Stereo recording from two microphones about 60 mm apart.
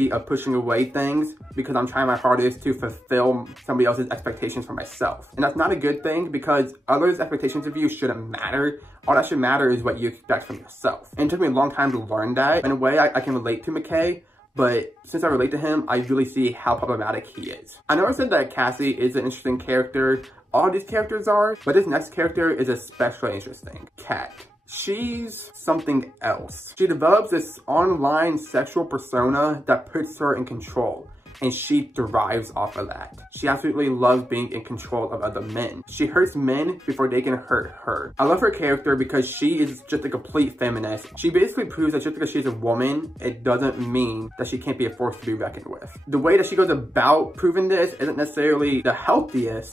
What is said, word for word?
of pushing away things because I'm trying my hardest to fulfill somebody else's expectations for myself. And that's not a good thing because others' expectations of you shouldn't matter. All that should matter is what you expect from yourself. And it took me a long time to learn that. In a way, I, I can relate to McKay, but since I relate to him, I really see how problematic he is. I know I said that Cassie is an interesting character. All these characters are, but this next character is especially interesting. Kat. She's something else. She develops this online sexual persona that puts her in control, and she thrives off of that. She absolutely loves being in control of other men. She hurts men before they can hurt her. I love her character because she is just a complete feminist. She basically proves that just because she's a woman, it doesn't mean that she can't be a force to be reckoned with. The way that she goes about proving this isn't necessarily the healthiest,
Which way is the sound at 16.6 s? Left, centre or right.
Right.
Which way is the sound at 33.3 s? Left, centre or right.
Right.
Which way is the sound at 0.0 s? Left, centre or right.
Right.